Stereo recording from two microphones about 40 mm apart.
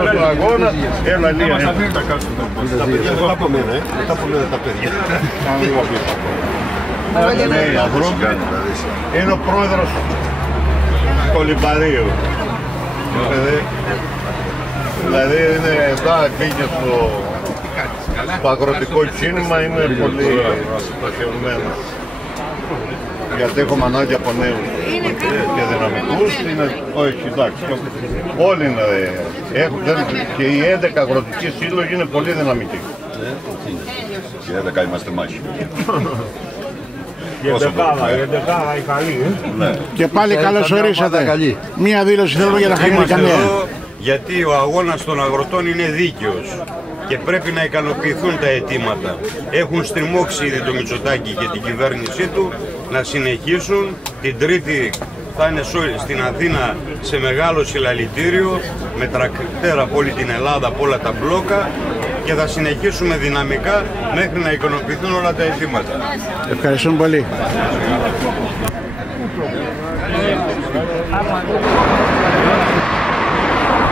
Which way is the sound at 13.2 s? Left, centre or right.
Centre.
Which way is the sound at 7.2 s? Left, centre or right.
Right.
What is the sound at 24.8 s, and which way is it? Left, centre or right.
Speech, centre.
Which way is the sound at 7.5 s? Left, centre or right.
Centre.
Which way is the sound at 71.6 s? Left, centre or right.
Left.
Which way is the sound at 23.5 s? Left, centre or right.
Centre.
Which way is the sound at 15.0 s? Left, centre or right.
Centre.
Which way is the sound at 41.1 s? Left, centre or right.
Centre.